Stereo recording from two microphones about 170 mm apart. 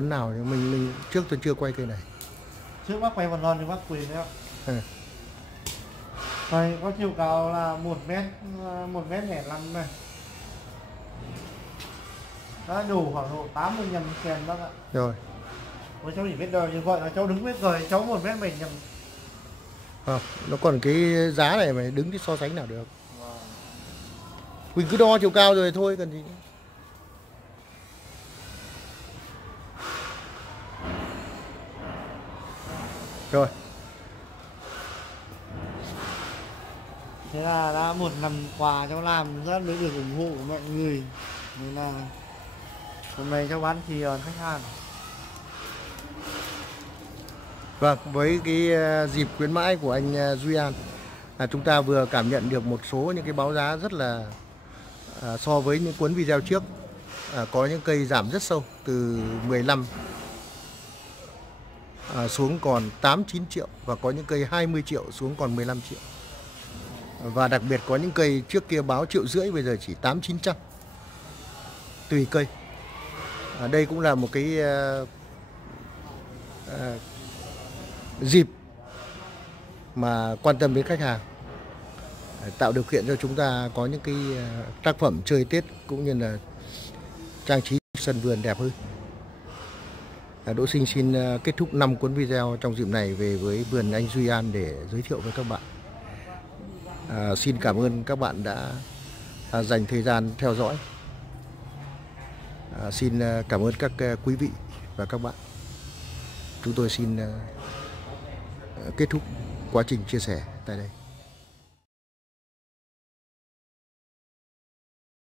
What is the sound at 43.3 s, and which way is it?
Speech, 20° left (ahead or behind).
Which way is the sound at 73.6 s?
Centre (ahead or behind).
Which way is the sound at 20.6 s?
5° left (ahead or behind).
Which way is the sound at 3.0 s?
20° right (ahead or behind).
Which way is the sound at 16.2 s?
10° right (ahead or behind).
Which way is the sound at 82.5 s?
5° left (ahead or behind).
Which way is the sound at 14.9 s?
Centre (ahead or behind).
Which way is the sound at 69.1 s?
Centre (ahead or behind).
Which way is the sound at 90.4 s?
5° left (ahead or behind).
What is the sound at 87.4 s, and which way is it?
Speech, centre (ahead or behind).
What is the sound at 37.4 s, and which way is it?
Speech, 30° left (ahead or behind).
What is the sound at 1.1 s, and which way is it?
Speech, centre (ahead or behind).